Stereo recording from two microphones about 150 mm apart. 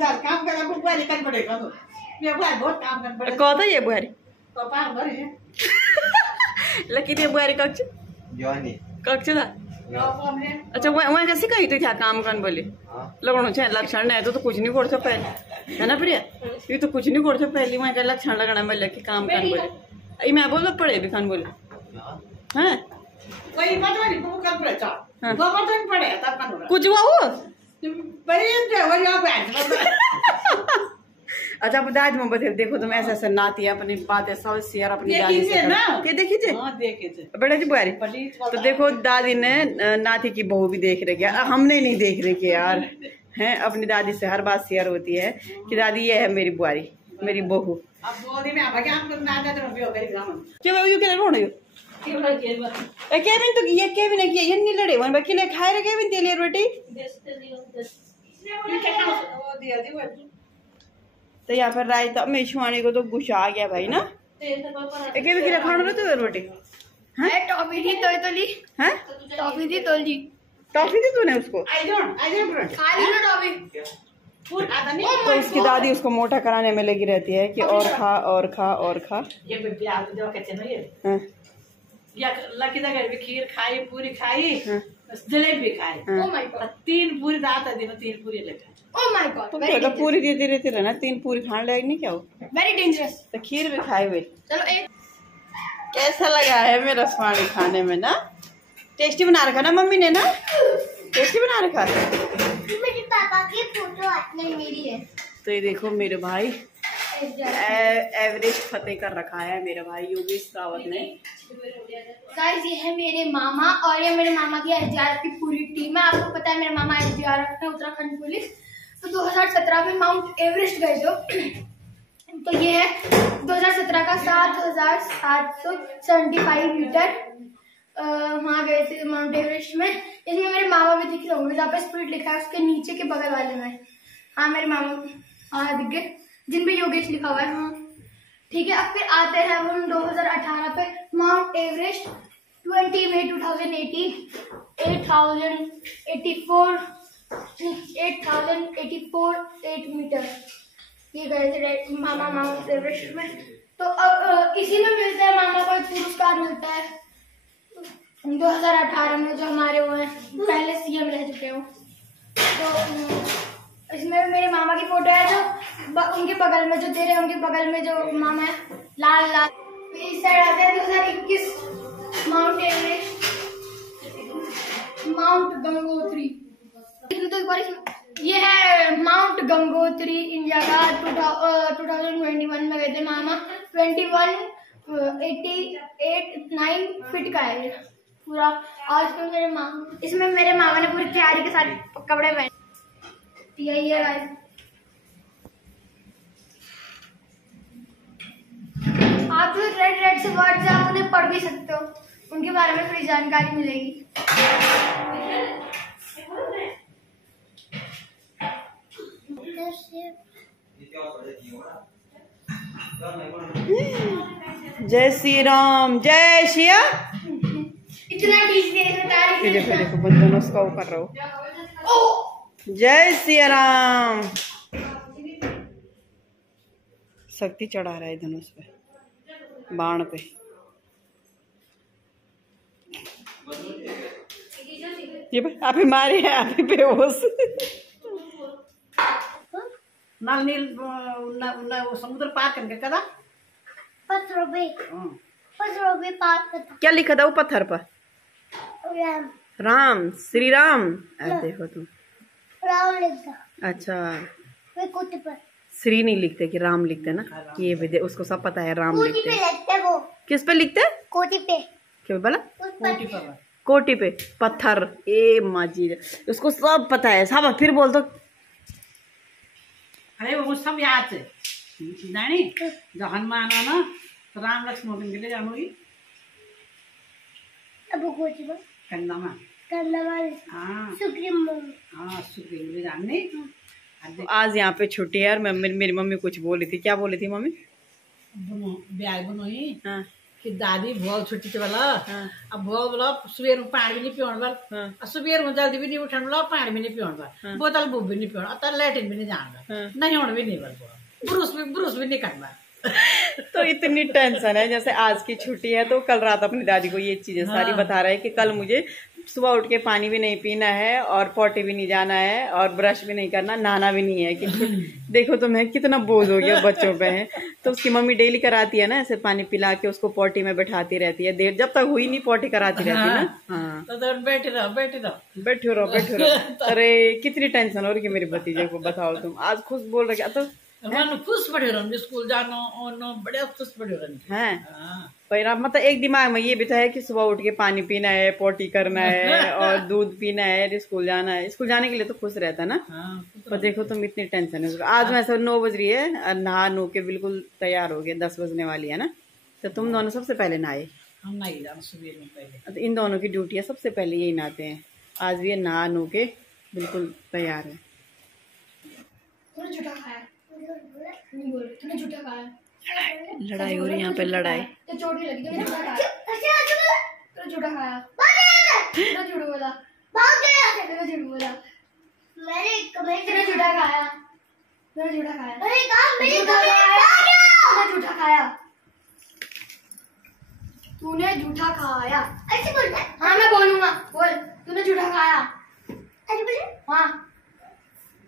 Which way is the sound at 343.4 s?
20° left (ahead or behind).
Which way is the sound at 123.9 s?
25° left (ahead or behind).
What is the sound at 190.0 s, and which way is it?
A woman's voice, 25° left (ahead or behind).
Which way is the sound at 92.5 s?
75° left (ahead or behind).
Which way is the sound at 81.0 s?
15° left (ahead or behind).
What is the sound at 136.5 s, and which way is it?
Child singing, 15° left (ahead or behind).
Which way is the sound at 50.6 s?
40° left (ahead or behind).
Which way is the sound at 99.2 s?
5° left (ahead or behind).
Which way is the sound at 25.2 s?
20° left (ahead or behind).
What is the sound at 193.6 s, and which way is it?
A woman's voice, 25° left (ahead or behind).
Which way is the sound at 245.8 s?
5° left (ahead or behind).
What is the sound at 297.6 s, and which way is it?
Speech, 25° left (ahead or behind).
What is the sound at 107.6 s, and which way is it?
A woman's voice, 5° left (ahead or behind).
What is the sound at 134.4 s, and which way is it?
Child singing, 15° left (ahead or behind).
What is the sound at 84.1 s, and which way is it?
A woman's voice, 15° right (ahead or behind).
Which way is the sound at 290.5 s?
25° left (ahead or behind).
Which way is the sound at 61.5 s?
10° left (ahead or behind).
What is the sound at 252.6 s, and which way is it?
Speech, 5° left (ahead or behind).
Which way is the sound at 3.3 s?
10° left (ahead or behind).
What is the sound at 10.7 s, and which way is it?
A woman's voice, 25° left (ahead or behind).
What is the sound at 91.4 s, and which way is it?
A woman's voice, 20° left (ahead or behind).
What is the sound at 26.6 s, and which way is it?
A woman's voice, 30° left (ahead or behind).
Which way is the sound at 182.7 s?
25° left (ahead or behind).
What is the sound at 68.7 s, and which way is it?
A woman's voice, 10° left (ahead or behind).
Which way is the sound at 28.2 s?
5° left (ahead or behind).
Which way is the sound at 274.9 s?
15° left (ahead or behind).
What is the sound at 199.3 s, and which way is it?
A woman's voice, 20° right (ahead or behind).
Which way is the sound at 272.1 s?
10° left (ahead or behind).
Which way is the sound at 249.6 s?
Centre (ahead or behind).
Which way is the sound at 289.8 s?
Centre (ahead or behind).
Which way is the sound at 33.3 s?
35° left (ahead or behind).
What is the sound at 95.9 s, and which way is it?
A woman's voice, 5° left (ahead or behind).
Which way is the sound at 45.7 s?
15° left (ahead or behind).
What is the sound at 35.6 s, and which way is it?
A woman's voice, 10° left (ahead or behind).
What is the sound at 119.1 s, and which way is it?
A woman's voice, 20° left (ahead or behind).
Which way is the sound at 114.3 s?
20° left (ahead or behind).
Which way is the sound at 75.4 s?
15° left (ahead or behind).